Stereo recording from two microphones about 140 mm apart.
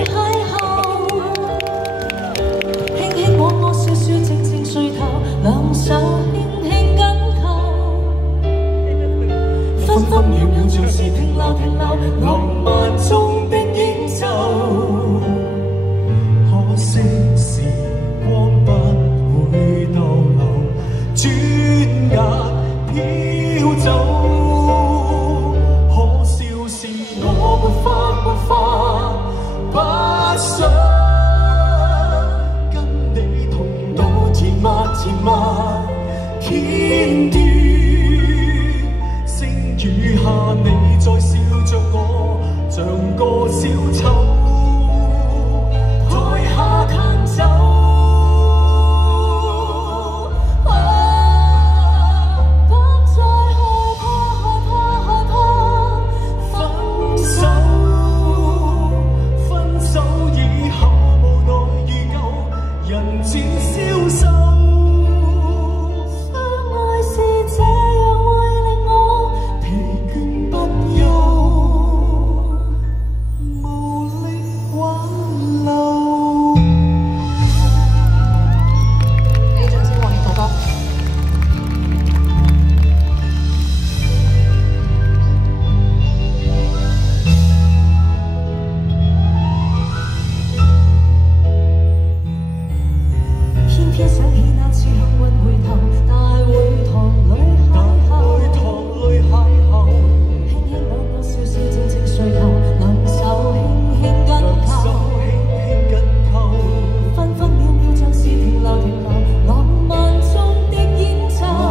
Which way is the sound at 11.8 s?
15° left (ahead or behind).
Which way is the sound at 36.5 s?
25° left (ahead or behind).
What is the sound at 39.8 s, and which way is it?
Music, 20° left (ahead or behind).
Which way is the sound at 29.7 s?
20° left (ahead or behind).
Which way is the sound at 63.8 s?
20° left (ahead or behind).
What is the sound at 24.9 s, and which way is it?
Music, centre (ahead or behind).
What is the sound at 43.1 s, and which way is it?
Music, 20° left (ahead or behind).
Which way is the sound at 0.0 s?
90° left.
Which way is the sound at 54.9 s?
20° left (ahead or behind).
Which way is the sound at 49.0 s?
20° left (ahead or behind).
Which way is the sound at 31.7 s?
25° left (ahead or behind).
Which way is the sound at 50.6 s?
25° left (ahead or behind).